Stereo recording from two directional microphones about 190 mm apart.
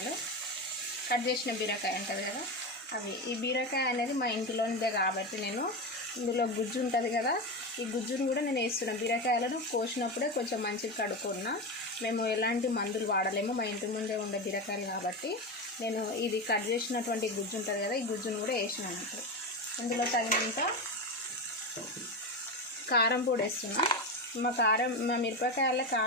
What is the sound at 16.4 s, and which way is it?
Speech, 50° left (ahead or behind).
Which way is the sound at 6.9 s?
60° left (ahead or behind).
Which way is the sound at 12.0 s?
55° left (ahead or behind).